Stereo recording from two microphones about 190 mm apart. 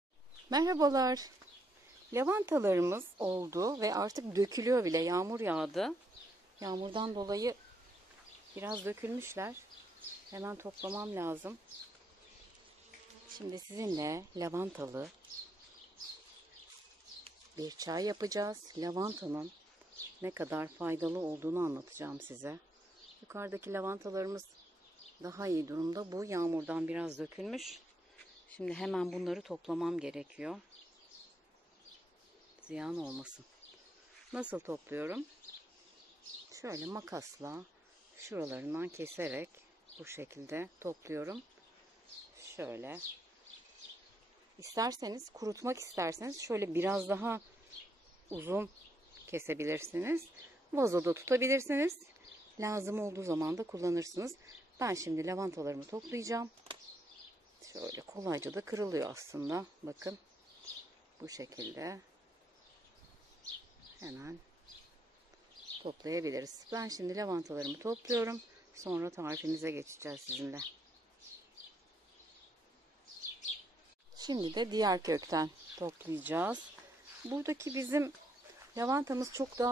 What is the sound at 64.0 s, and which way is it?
Speech, 15° right (ahead or behind).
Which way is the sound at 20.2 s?
10° right (ahead or behind).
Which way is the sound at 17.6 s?
20° right (ahead or behind).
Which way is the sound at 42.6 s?
15° right (ahead or behind).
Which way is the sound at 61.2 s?
20° right (ahead or behind).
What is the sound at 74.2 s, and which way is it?
Speech, 20° right (ahead or behind).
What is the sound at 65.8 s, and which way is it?
Speech, 20° right (ahead or behind).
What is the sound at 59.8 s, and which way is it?
Bird, 15° right (ahead or behind).